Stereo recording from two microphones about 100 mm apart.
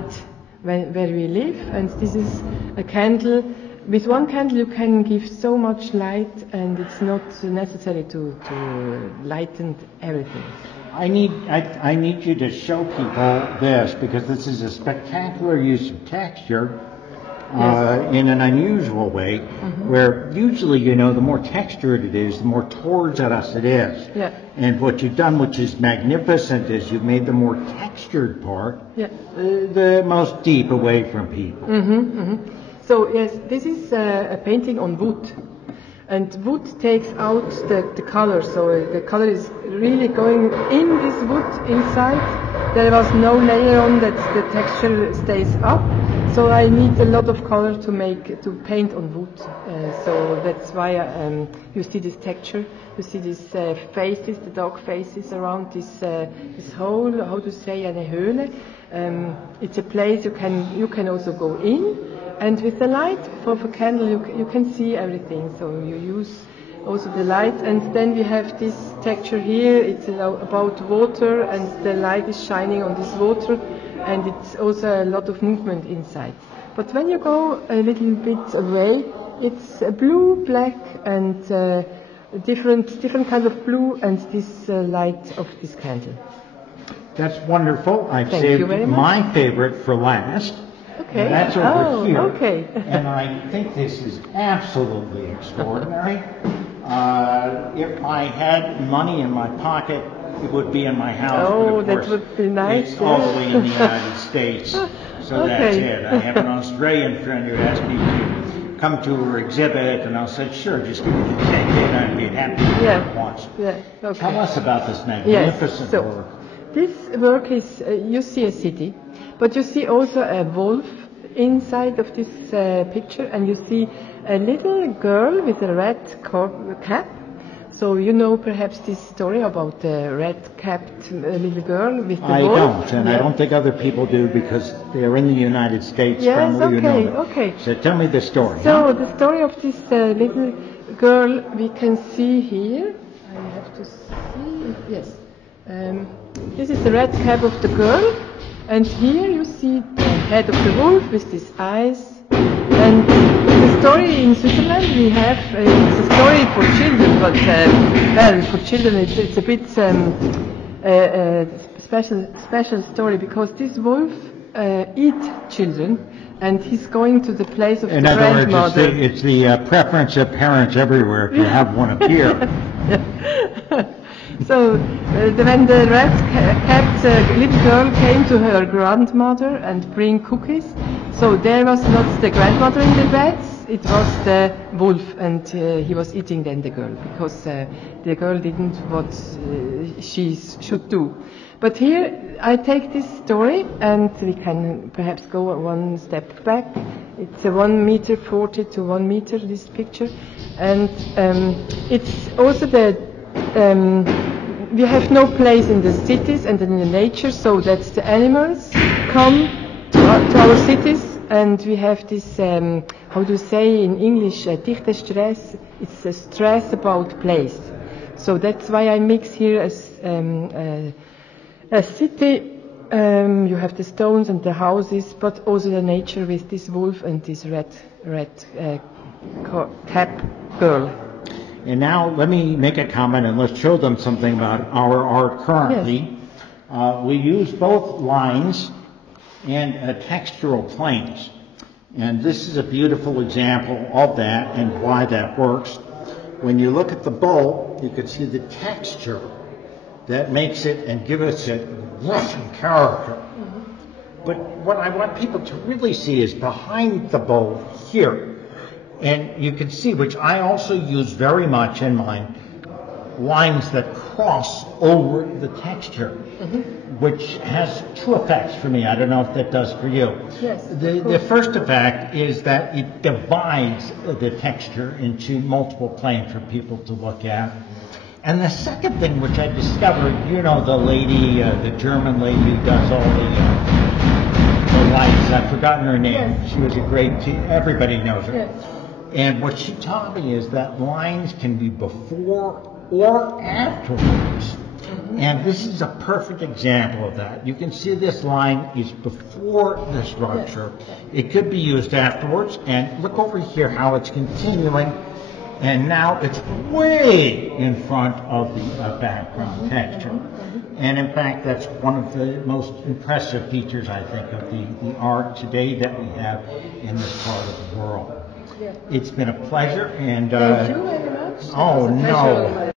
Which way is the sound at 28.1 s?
30° left (ahead or behind).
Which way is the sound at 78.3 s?
40° right (ahead or behind).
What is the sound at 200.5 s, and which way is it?
A woman's voice, 10° right (ahead or behind).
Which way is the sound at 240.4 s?
45° left (ahead or behind).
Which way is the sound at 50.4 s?
15° right (ahead or behind).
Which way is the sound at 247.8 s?
30° left (ahead or behind).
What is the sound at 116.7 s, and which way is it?
A woman's voice, 30° right (ahead or behind).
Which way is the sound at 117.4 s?
20° right (ahead or behind).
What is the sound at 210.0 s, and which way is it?
A woman's voice, centre (ahead or behind).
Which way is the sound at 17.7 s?
50° left (ahead or behind).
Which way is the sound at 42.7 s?
25° right (ahead or behind).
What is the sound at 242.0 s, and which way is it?
A man's voice, 35° left (ahead or behind).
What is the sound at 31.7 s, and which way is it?
A woman's voice, 20° right (ahead or behind).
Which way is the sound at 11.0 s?
55° left (ahead or behind).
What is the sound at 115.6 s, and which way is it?
A man's voice, 50° left (ahead or behind).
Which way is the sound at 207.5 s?
5° right (ahead or behind).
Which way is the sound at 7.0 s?
25° left (ahead or behind).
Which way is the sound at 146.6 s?
Centre (ahead or behind).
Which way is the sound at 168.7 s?
55° left (ahead or behind).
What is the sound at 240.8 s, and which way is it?
A man's voice, 35° left (ahead or behind).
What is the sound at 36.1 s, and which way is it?
A woman's voice, 25° right (ahead or behind).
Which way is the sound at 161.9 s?
20° right (ahead or behind).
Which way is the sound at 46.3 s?
30° right (ahead or behind).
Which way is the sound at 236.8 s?
45° left (ahead or behind).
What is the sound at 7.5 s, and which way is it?
A woman's voice, 15° left (ahead or behind).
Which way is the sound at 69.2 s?
10° right (ahead or behind).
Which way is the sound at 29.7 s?
35° left (ahead or behind).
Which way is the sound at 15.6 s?
55° left (ahead or behind).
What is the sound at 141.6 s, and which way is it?
A woman's voice, centre (ahead or behind).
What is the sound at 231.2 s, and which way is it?
A man's voice, 50° left (ahead or behind).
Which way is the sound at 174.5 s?
10° right (ahead or behind).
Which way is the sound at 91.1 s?
20° right (ahead or behind).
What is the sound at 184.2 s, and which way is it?
Speech, 5° right (ahead or behind).